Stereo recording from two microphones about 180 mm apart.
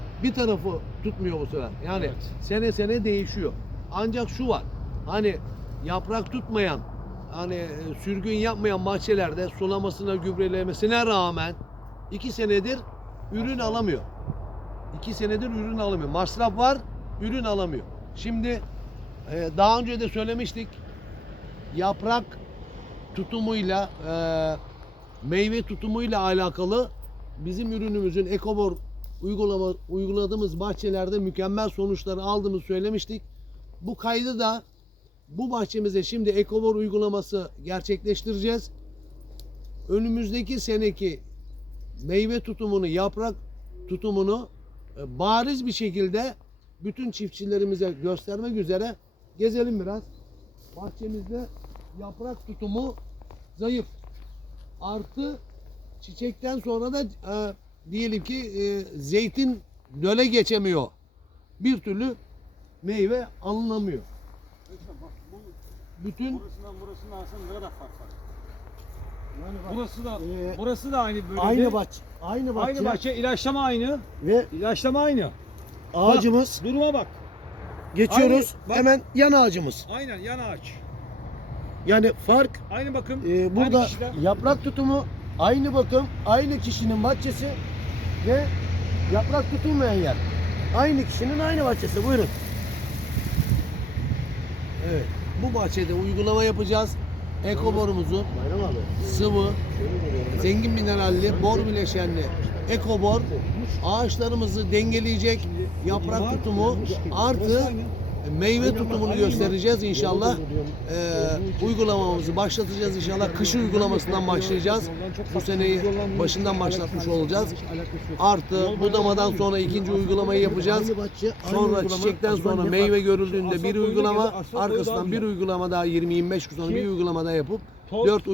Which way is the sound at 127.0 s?
40° right (ahead or behind).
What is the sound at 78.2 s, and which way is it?
Speech, 50° right (ahead or behind).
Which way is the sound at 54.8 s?
30° right (ahead or behind).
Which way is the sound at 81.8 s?
90° right.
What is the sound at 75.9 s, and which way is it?
Speech, 45° right (ahead or behind).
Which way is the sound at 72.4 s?
15° right (ahead or behind).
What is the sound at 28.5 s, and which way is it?
Speech, 45° right (ahead or behind).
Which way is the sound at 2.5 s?
10° left (ahead or behind).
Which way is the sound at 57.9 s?
50° right (ahead or behind).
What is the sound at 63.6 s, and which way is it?
Speech, 40° right (ahead or behind).